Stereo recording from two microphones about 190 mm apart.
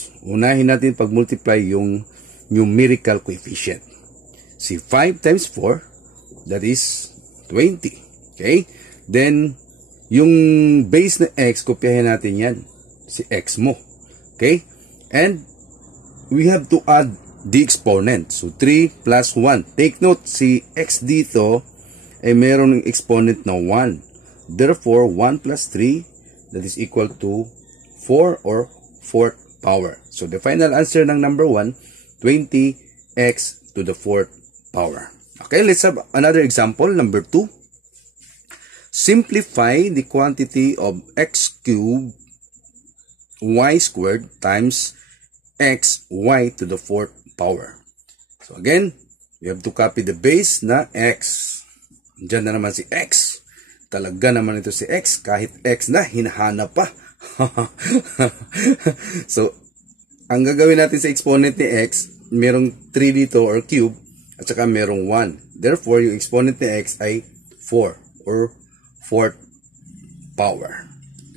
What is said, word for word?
Unahin natin pag-multiply yung numerical coefficient. Si five times four, that is twenty. Okay? Then, yung base na x, kopyahin natin yan. Si x mo. Okay? And, we have to add the exponent. So, three plus one. Take note, si x dito ay meron ng exponent na one. Therefore, one plus three, that is equal to four or fourth power. So, the final answer ng number one, twenty x to the fourth power. Okay, let's have another example. Number two. Simplify the quantity of x cubed y squared times x y to the fourth power. So again, we have to copy the base na x. Diyan na naman si x. Talaga naman ito si x. Kahit x na, hinahanap pa. So, ang gagawin natin sa exponent ni x, merong three dito or cube, at saka merong one. Therefore, yung exponent ni x ay four or fourth power.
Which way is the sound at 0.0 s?
45° right (ahead or behind).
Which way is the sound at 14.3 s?
50° right (ahead or behind).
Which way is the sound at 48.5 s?
55° right (ahead or behind).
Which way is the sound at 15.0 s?
50° right (ahead or behind).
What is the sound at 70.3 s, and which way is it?
Speech, 50° right (ahead or behind).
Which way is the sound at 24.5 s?
45° right (ahead or behind).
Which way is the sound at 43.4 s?
60° right (ahead or behind).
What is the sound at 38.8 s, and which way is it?
Speech, 55° right (ahead or behind).